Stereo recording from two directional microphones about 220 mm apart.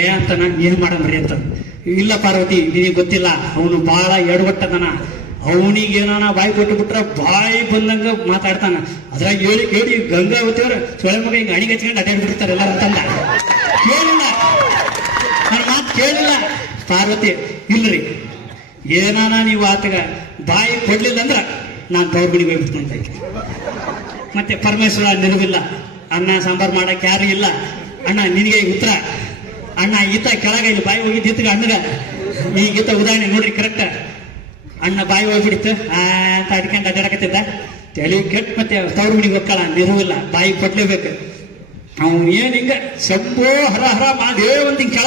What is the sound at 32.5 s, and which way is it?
A man's voice, 40° left (ahead or behind).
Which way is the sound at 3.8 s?
40° left (ahead or behind).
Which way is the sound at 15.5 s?
40° left (ahead or behind).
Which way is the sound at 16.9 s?
40° left (ahead or behind).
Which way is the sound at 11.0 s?
40° left (ahead or behind).